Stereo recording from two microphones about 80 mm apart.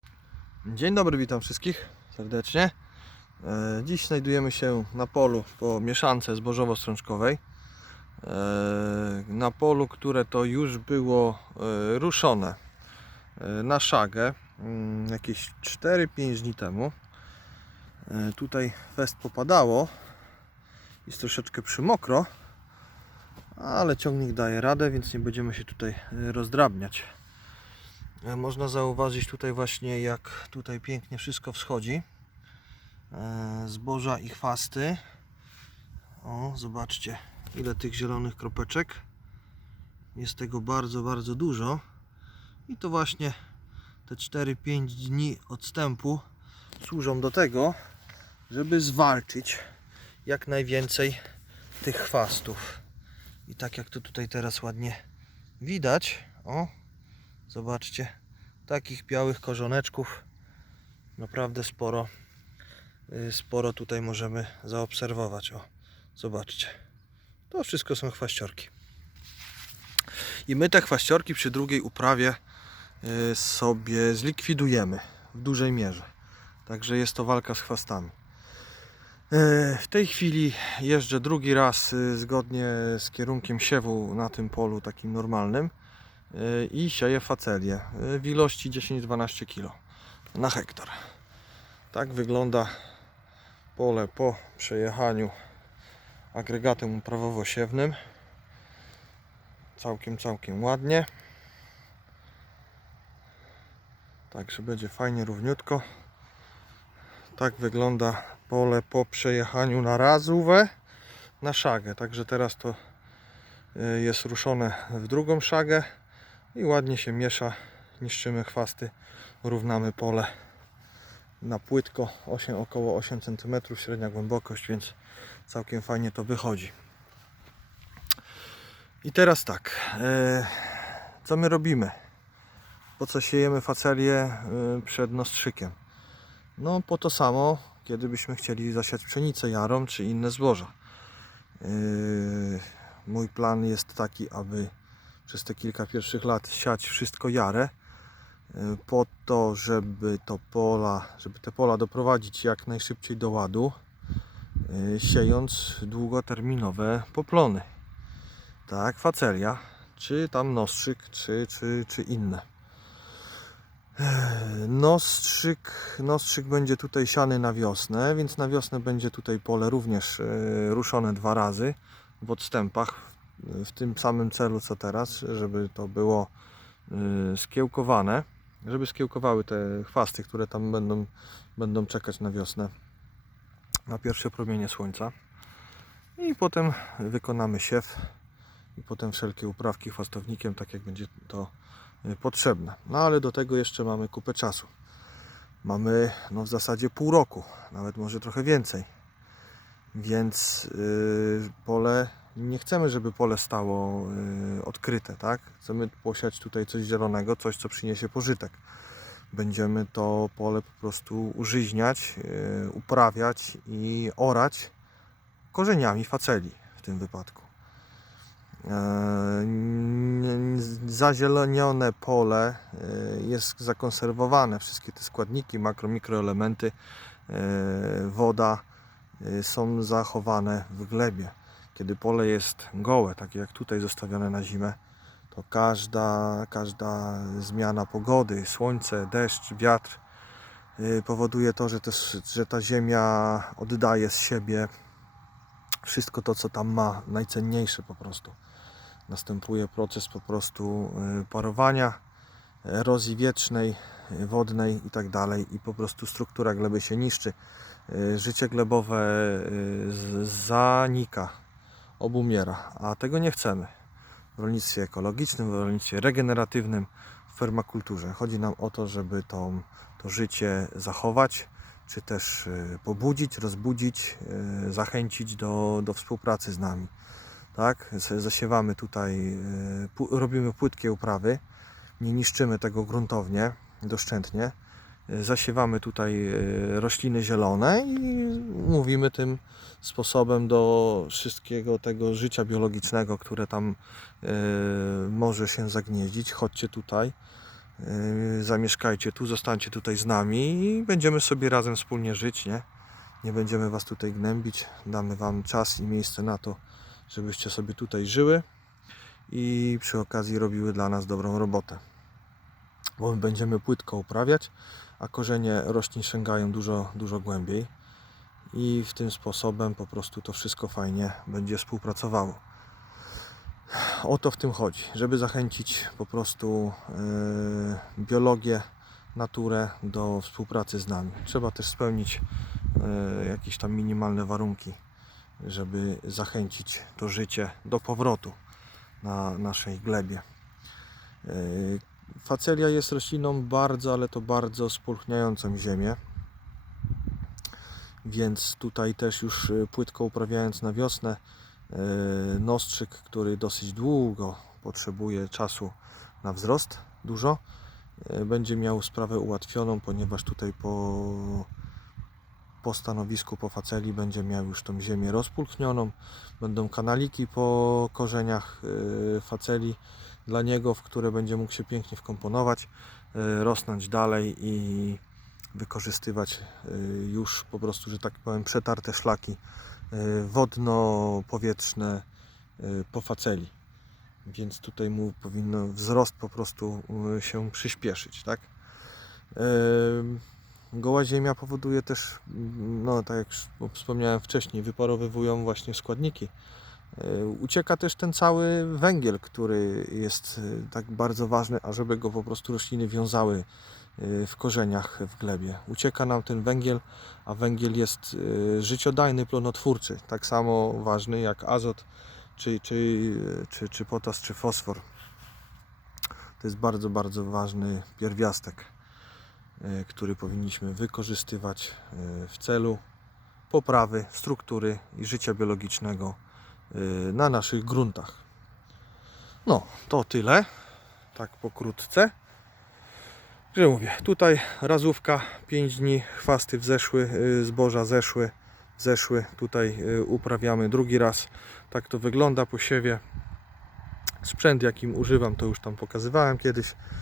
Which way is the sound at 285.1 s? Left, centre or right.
Left.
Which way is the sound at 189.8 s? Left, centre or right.
Left.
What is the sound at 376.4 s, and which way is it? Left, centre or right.
Speech, left.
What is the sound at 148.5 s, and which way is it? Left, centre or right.
Speech, left.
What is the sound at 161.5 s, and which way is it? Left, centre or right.
Speech, left.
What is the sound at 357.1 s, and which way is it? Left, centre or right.
Speech, left.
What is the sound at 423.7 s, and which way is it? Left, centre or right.
Speech, left.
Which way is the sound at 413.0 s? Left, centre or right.
Left.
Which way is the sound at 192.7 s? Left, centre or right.
Left.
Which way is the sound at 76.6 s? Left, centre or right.
Left.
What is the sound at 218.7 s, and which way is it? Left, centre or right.
Mantra, left.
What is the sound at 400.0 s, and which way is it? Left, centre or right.
Speech, left.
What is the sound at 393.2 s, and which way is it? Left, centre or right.
Speech, left.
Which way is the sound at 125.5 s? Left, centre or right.
Left.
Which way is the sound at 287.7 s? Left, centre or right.
Left.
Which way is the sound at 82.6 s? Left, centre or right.
Left.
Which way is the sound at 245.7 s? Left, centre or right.
Left.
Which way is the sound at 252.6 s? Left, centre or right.
Left.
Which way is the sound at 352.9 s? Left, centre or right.
Left.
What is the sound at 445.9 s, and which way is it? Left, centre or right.
Speech, left.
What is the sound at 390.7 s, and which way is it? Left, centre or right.
Speech, left.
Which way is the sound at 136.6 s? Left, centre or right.
Left.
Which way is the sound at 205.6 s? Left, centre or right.
Left.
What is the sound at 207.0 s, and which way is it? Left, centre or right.
Speech, left.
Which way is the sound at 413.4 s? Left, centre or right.
Left.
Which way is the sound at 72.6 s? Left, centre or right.
Right.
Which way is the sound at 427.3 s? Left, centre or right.
Left.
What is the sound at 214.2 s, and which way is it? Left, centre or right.
Mantra, left.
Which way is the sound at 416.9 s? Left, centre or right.
Left.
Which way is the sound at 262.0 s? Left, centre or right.
Left.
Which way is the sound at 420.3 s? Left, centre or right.
Left.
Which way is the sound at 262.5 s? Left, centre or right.
Left.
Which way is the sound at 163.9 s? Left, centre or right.
Left.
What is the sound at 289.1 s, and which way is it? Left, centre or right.
Speech, left.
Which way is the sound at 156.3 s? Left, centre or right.
Left.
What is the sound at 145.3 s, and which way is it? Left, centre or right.
Speech, left.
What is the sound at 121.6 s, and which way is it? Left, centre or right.
Speech, left.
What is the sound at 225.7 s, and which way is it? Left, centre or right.
Speech, centre.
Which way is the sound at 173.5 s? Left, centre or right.
Left.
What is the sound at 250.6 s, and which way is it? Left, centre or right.
Speech, left.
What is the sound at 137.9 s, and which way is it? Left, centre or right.
Speech, left.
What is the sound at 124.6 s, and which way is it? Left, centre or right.
Speech, centre.